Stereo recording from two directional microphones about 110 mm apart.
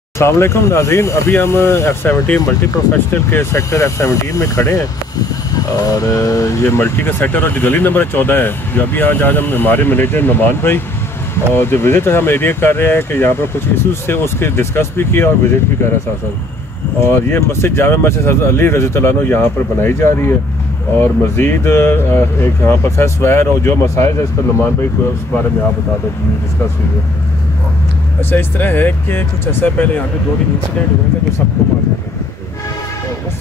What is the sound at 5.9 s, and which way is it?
Speech, 30° left (ahead or behind).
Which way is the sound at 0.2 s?
25° left (ahead or behind).